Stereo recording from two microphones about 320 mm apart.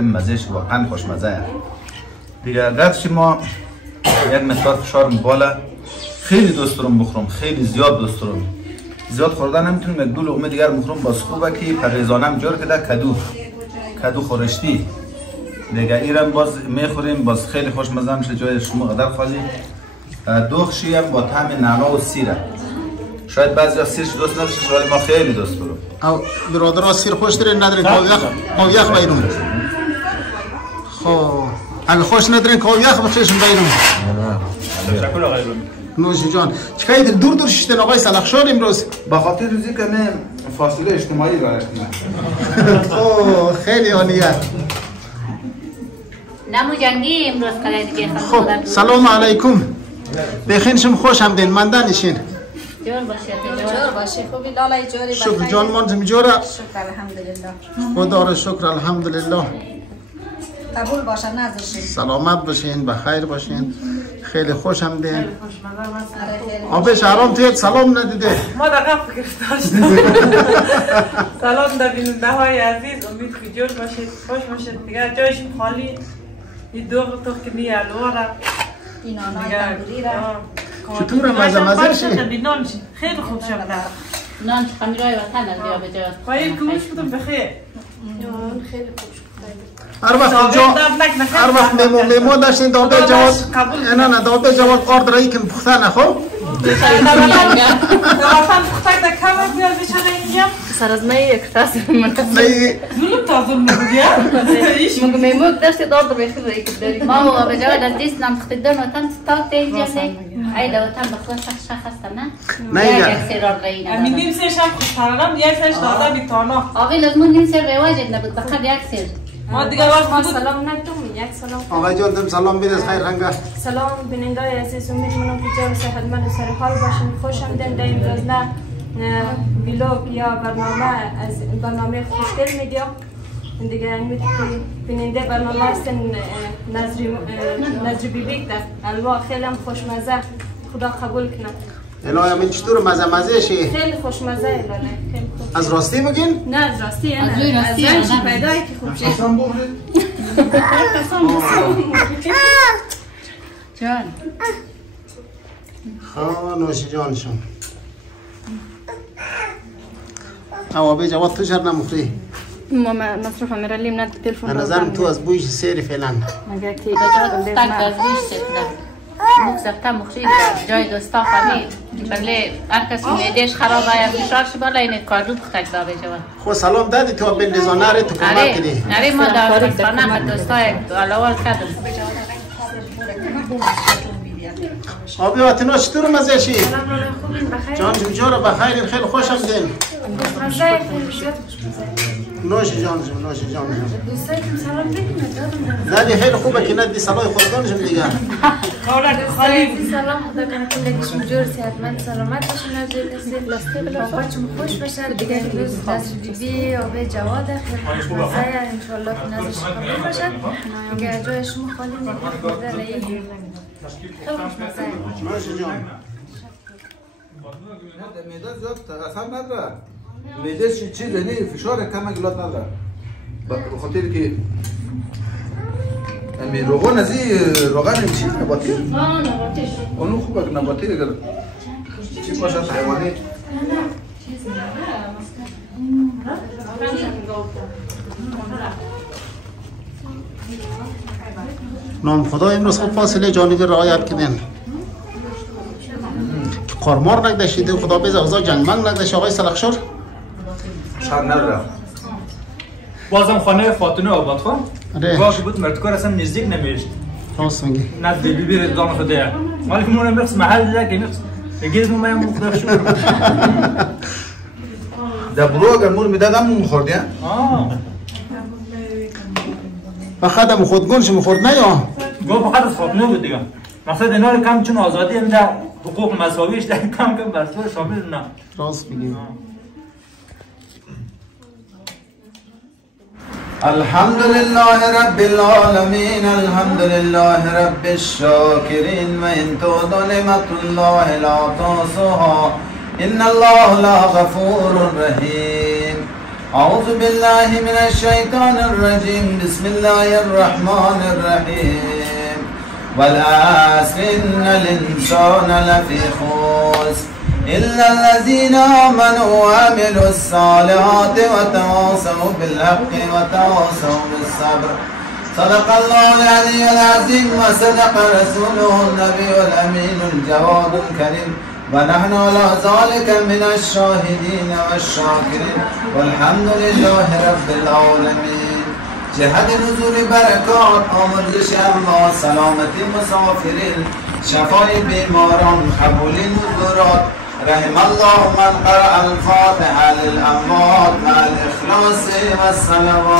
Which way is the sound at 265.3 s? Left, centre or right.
Centre.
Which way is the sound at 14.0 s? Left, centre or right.
Centre.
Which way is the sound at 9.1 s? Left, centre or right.
Centre.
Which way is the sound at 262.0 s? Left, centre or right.
Centre.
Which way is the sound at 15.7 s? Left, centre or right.
Centre.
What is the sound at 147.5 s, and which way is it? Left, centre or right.
A child's voice, centre.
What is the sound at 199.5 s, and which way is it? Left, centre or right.
Speech, centre.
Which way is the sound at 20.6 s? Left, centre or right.
Centre.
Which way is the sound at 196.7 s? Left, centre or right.
Centre.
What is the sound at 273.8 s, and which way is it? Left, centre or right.
Speech, centre.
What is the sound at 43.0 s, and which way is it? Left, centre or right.
A man's voice, centre.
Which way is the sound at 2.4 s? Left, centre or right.
Centre.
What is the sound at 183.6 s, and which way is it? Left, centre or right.
Speech, centre.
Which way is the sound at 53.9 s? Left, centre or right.
Centre.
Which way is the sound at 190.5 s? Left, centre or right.
Centre.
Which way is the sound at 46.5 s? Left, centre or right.
Centre.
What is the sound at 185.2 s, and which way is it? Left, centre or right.
Speech, centre.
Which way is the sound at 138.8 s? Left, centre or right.
Centre.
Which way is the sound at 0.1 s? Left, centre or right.
Centre.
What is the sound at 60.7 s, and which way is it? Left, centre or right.
A woman's voice, centre.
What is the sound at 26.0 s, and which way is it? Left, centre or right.
A man's voice, centre.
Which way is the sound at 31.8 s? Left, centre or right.
Centre.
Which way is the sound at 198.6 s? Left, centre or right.
Left.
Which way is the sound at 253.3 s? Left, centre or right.
Left.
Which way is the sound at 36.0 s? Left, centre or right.
Centre.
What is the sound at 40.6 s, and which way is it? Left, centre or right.
A man's voice, centre.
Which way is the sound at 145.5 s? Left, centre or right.
Centre.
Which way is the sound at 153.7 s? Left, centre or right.
Centre.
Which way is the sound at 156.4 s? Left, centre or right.
Centre.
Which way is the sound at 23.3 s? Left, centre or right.
Centre.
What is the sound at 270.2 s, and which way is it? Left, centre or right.
Speech, centre.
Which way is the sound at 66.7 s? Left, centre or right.
Centre.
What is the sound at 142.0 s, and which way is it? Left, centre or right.
A man's voice, centre.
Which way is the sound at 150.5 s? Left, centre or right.
Centre.